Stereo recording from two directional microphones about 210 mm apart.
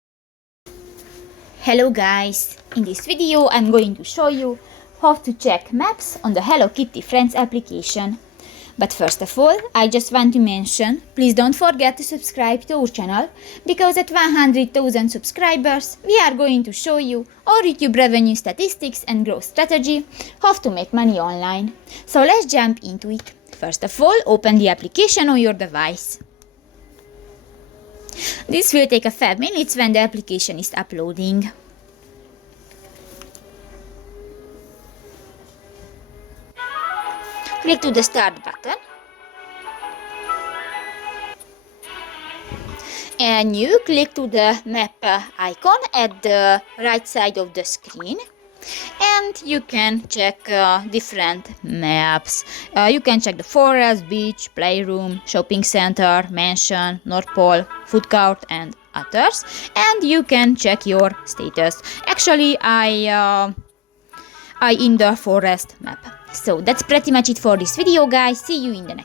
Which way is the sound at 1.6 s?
40° left (ahead or behind).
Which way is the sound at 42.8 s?
35° left (ahead or behind).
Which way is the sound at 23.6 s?
35° left (ahead or behind).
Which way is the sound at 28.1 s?
40° left (ahead or behind).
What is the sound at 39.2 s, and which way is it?
Music, 5° left (ahead or behind).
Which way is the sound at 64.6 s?
40° left (ahead or behind).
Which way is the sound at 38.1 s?
40° left (ahead or behind).